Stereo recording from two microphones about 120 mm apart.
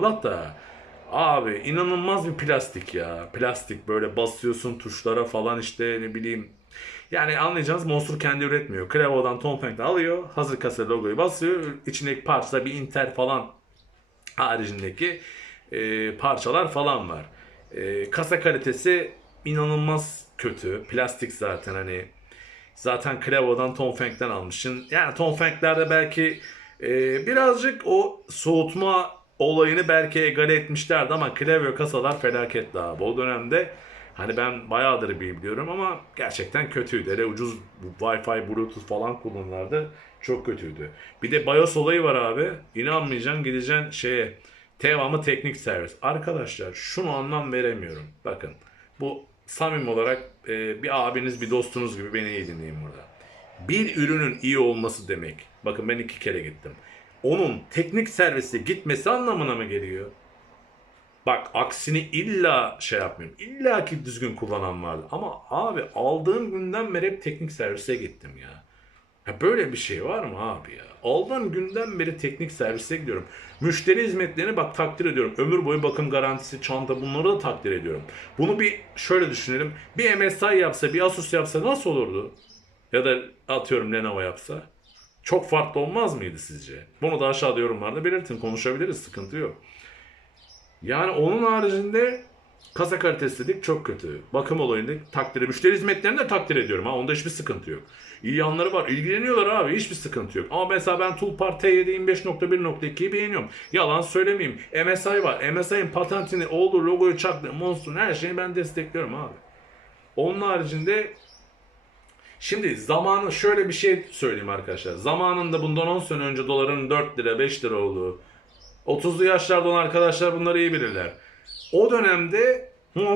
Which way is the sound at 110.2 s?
40° left (ahead or behind).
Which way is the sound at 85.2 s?
30° left (ahead or behind).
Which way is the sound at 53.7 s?
30° left (ahead or behind).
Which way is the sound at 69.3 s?
40° left (ahead or behind).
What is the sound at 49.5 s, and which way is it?
Speech, 40° left (ahead or behind).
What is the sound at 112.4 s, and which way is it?
A man's voice, 35° left (ahead or behind).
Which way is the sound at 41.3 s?
45° left (ahead or behind).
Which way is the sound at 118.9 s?
40° left (ahead or behind).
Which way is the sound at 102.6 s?
35° left (ahead or behind).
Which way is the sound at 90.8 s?
40° left (ahead or behind).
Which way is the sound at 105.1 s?
45° left (ahead or behind).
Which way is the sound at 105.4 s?
30° left (ahead or behind).